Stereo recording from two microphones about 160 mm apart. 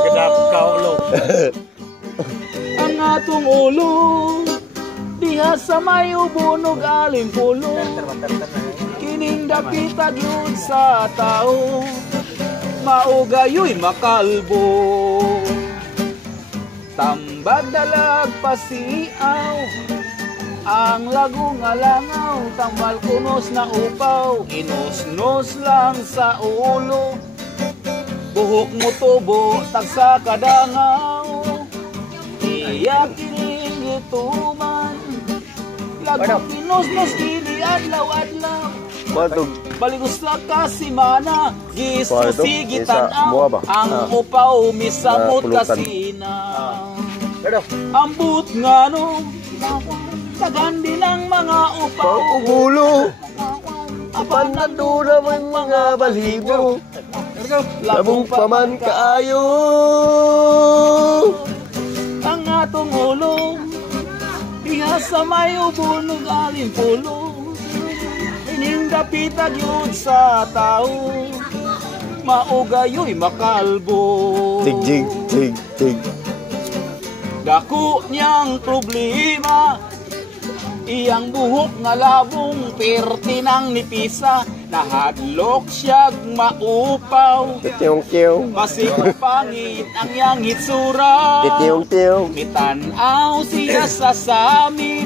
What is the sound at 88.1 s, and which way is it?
Speech, 10° left (ahead or behind).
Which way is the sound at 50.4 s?
45° right (ahead or behind).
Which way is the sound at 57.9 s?
5° left (ahead or behind).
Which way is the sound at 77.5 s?
5° right (ahead or behind).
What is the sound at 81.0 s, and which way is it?
Music, 35° right (ahead or behind).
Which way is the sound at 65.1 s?
45° right (ahead or behind).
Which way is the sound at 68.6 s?
50° right (ahead or behind).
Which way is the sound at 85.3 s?
5° right (ahead or behind).